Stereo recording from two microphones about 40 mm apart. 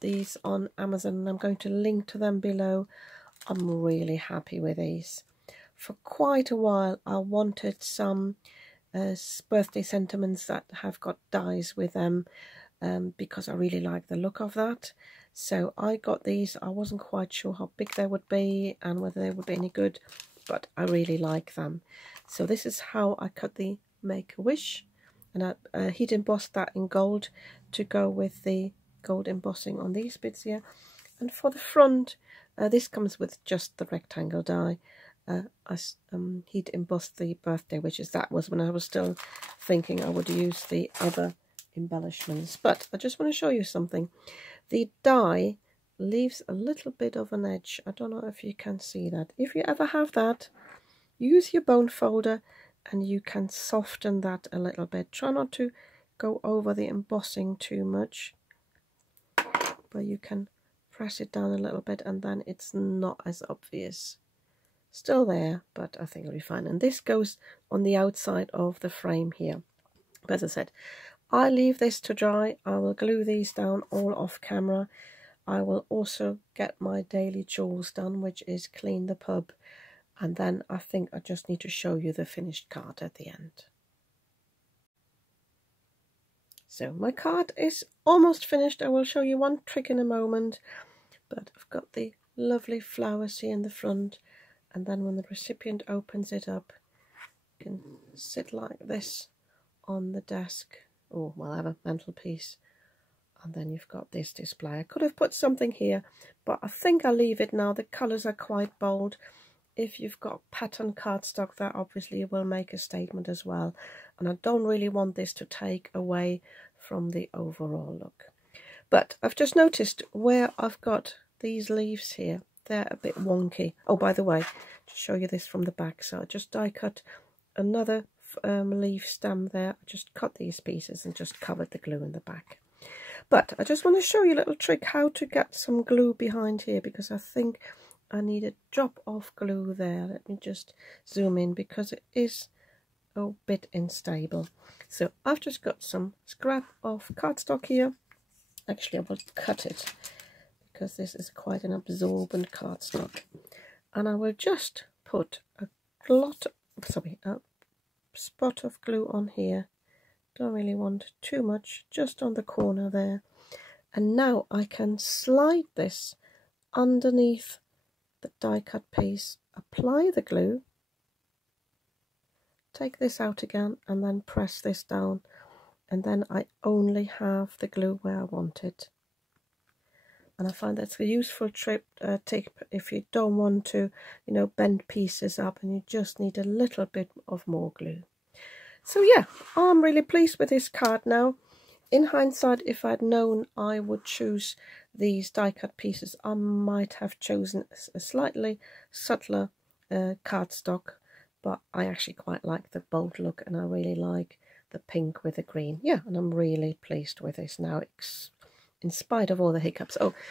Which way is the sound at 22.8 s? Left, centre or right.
Right.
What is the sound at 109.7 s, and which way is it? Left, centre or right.
Speech, left.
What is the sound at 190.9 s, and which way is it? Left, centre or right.
Speech, left.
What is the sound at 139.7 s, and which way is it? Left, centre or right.
Speech, right.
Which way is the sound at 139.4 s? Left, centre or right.
Centre.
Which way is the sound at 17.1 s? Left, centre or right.
Centre.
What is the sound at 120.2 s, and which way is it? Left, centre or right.
Speech, centre.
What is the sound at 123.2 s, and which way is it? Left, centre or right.
Speech, left.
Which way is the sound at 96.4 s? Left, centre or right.
Centre.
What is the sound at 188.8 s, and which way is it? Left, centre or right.
Speech, left.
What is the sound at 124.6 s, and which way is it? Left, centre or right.
Speech, left.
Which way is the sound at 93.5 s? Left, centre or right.
Centre.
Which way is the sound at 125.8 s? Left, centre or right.
Left.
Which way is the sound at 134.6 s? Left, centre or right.
Left.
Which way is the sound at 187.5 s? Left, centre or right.
Centre.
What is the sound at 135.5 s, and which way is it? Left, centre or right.
Speech, left.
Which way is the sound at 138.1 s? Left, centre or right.
Left.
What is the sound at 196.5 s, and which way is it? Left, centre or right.
Speech, left.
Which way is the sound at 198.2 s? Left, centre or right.
Left.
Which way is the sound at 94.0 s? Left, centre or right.
Left.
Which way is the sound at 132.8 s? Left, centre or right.
Left.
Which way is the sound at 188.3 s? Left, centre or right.
Left.